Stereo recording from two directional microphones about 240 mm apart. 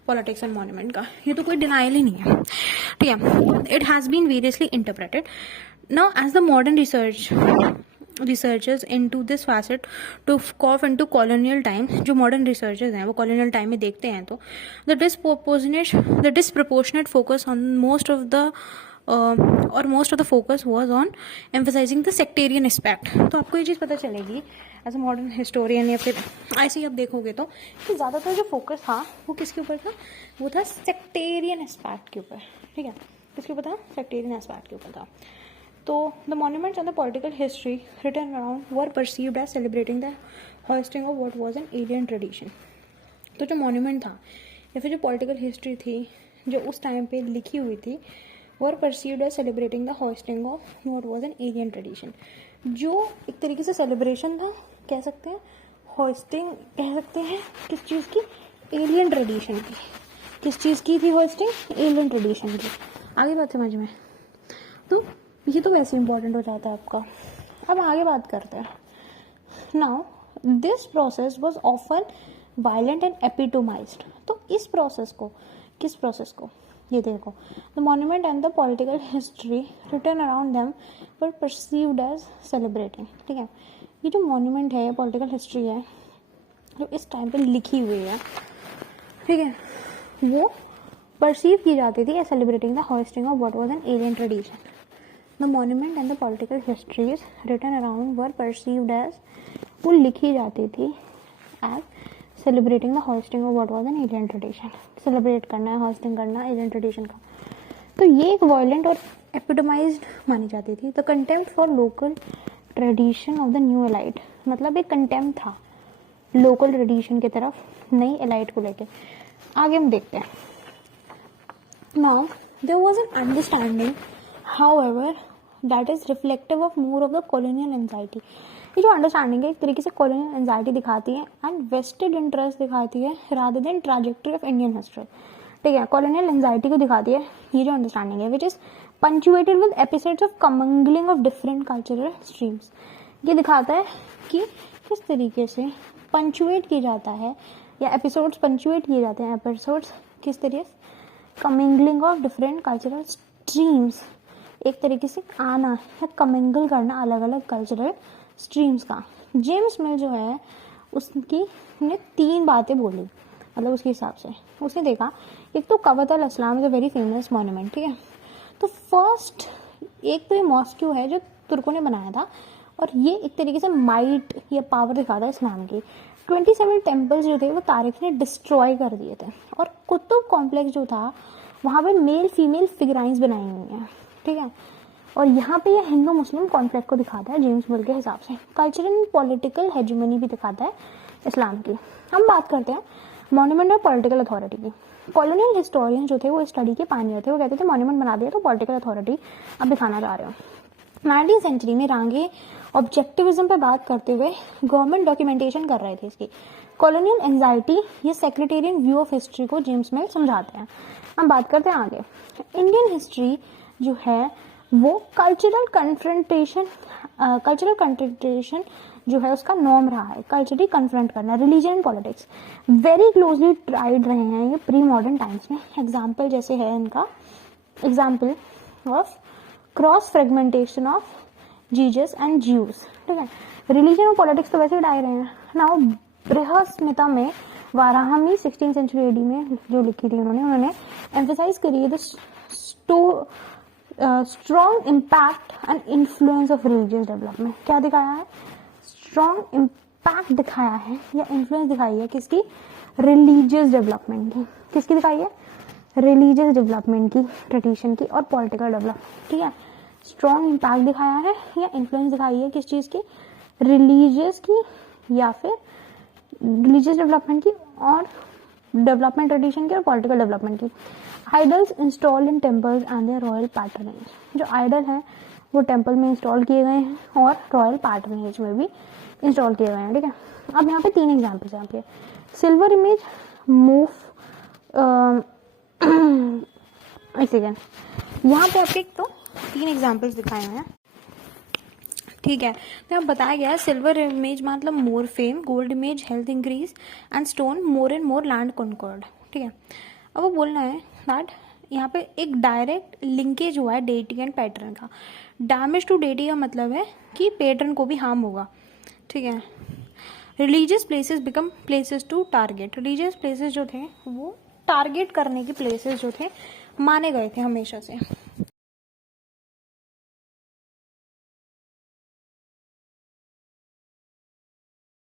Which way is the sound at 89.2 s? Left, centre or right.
Right.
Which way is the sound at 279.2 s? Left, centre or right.
Right.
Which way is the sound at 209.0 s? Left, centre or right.
Right.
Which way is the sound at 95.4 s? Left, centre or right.
Right.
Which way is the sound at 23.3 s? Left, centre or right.
Right.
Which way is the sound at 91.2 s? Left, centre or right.
Right.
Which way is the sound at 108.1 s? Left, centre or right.
Right.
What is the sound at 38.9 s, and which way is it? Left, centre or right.
A woman's voice, right.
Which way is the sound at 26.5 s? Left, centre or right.
Right.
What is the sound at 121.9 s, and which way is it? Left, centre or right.
A woman's voice, right.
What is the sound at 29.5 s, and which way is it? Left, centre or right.
A woman's voice, right.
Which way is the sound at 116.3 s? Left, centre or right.
Right.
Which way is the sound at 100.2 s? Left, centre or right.
Right.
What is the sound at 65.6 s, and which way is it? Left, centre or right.
A woman's voice, right.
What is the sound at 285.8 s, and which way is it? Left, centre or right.
Throat clearing, centre.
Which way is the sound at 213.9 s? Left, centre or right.
Centre.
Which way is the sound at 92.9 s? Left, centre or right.
Right.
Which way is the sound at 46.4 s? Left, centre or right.
Right.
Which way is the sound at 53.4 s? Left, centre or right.
Right.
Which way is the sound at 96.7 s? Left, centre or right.
Right.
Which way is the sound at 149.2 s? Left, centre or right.
Centre.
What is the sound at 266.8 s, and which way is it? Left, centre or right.
A woman's voice, right.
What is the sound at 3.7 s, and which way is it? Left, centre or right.
A woman's voice, right.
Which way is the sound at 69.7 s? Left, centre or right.
Right.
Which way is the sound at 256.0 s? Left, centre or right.
Centre.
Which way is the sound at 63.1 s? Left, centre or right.
Right.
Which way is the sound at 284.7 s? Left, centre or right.
Right.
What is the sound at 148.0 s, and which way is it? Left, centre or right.
A woman's voice, right.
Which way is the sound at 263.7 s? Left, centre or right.
Centre.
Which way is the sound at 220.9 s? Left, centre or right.
Centre.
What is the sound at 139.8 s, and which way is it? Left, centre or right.
A woman's voice, right.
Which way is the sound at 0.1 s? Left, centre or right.
Right.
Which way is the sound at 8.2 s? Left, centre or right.
Right.